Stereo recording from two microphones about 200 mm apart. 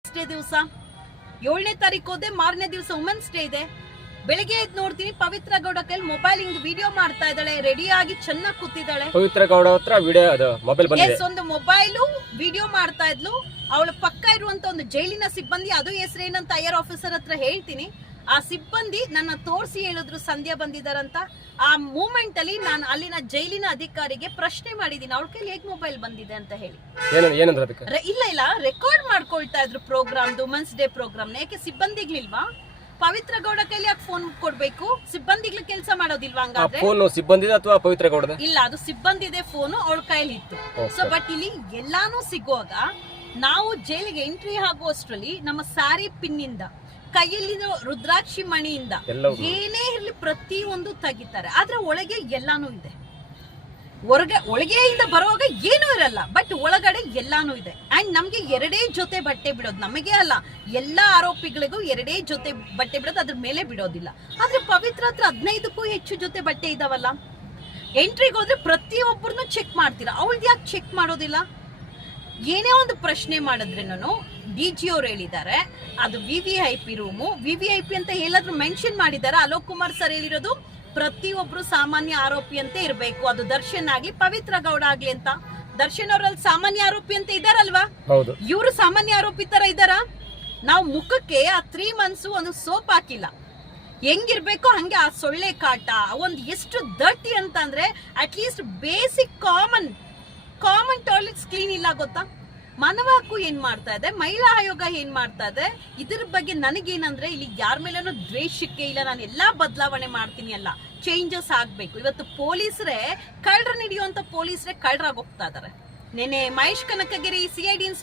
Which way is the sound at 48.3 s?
5° right (ahead or behind).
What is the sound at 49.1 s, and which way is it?
Speech, 25° right (ahead or behind).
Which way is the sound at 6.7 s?
5° right (ahead or behind).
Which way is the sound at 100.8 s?
Centre (ahead or behind).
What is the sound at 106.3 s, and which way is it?
Speech, 5° right (ahead or behind).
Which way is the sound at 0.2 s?
5° right (ahead or behind).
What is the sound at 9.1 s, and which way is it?
Speech, 20° right (ahead or behind).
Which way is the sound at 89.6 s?
Centre (ahead or behind).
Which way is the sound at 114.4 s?
Centre (ahead or behind).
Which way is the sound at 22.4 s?
5° right (ahead or behind).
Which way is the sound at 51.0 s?
Centre (ahead or behind).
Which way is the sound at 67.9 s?
Centre (ahead or behind).